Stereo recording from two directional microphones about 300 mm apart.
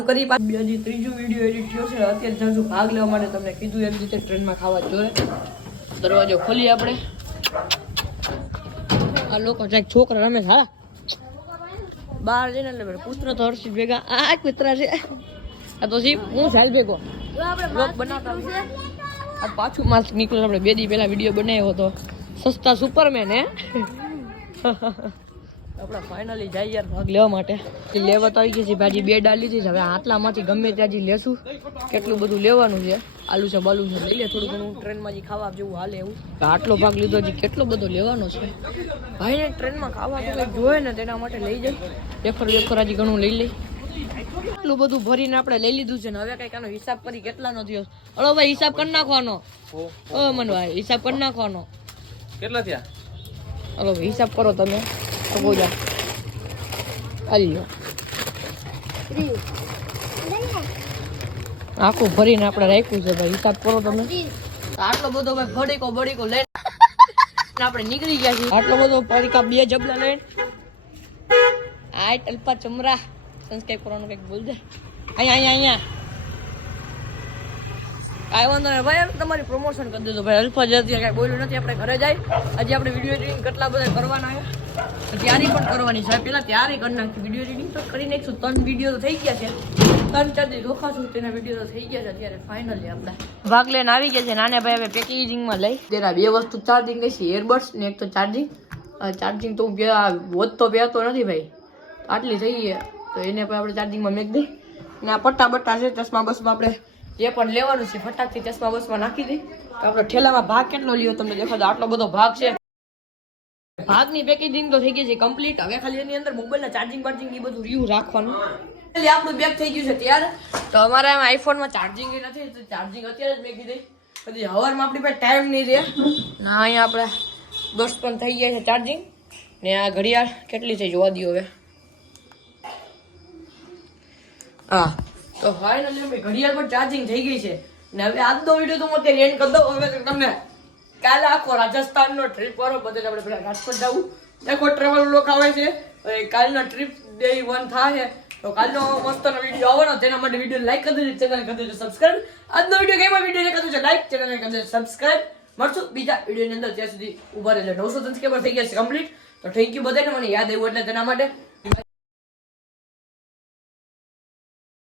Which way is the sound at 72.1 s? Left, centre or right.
Centre.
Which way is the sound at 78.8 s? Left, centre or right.
Centre.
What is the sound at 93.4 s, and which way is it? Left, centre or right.
Speech, centre.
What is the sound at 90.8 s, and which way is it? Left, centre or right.
A man's voice, centre.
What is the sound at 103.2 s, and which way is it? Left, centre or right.
A woman's voice, centre.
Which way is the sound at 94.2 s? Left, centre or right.
Centre.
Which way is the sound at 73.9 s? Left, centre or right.
Centre.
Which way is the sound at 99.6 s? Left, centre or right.
Centre.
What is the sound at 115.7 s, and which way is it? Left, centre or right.
Speech, centre.